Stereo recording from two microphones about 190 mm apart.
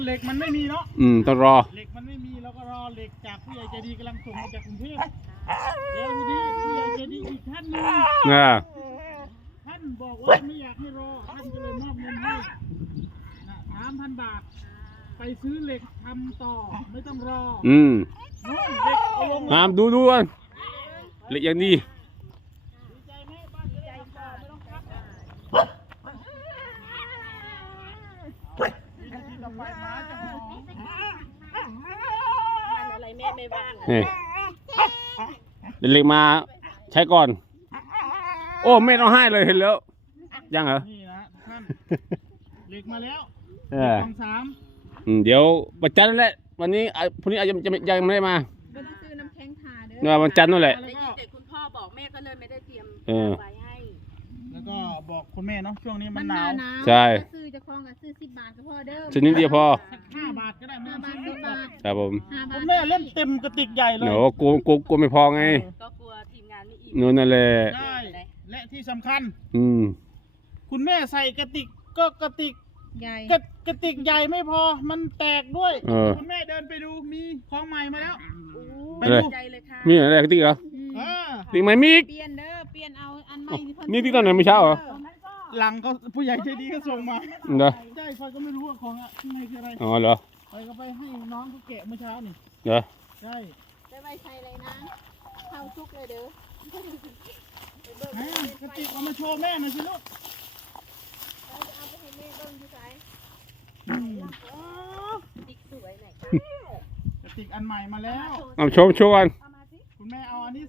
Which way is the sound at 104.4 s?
5° right (ahead or behind).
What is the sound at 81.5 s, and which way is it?
Speech, centre (ahead or behind).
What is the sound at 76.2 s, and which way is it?
A man's voice, 45° left (ahead or behind).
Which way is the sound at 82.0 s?
45° left (ahead or behind).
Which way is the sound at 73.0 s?
50° left (ahead or behind).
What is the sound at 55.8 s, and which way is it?
A woman's voice, 55° left (ahead or behind).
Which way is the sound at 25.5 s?
25° left (ahead or behind).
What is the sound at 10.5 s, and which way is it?
Speech, 65° left (ahead or behind).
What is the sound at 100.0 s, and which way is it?
Speech, 25° left (ahead or behind).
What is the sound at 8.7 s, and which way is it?
Cat, 35° right (ahead or behind).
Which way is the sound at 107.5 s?
35° left (ahead or behind).